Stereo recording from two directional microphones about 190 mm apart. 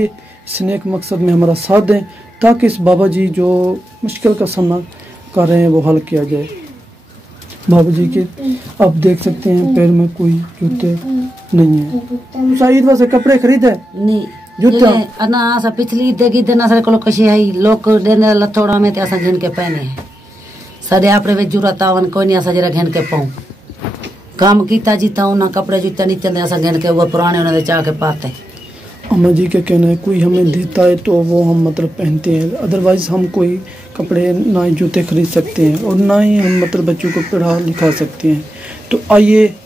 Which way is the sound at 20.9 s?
15° right (ahead or behind).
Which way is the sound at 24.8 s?
15° right (ahead or behind).